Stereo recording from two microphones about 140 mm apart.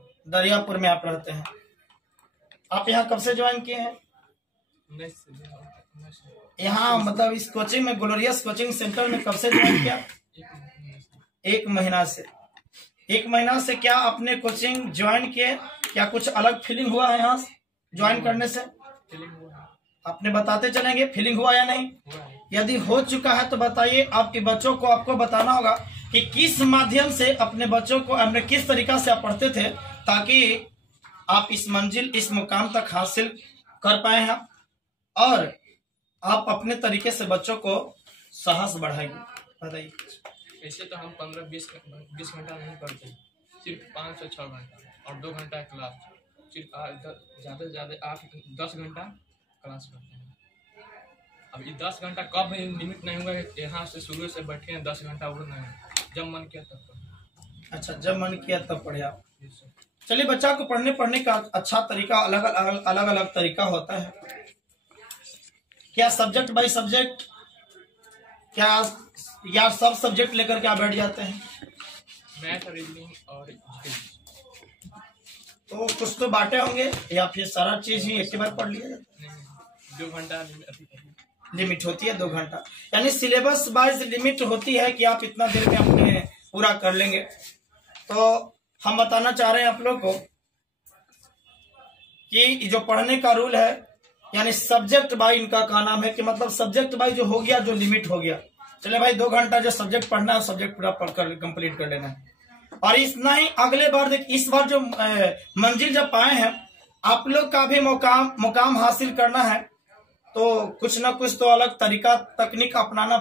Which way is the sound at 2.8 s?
15° left (ahead or behind).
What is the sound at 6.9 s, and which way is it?
Speech, 15° left (ahead or behind).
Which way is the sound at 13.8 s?
15° left (ahead or behind).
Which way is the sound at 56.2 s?
10° left (ahead or behind).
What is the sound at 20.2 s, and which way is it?
Speech, 10° left (ahead or behind).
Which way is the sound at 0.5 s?
20° left (ahead or behind).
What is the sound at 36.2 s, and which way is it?
Speech, 15° left (ahead or behind).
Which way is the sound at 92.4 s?
15° left (ahead or behind).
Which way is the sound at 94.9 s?
10° left (ahead or behind).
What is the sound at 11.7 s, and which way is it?
Speech, 15° left (ahead or behind).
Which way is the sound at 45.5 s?
10° right (ahead or behind).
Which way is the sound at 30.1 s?
15° left (ahead or behind).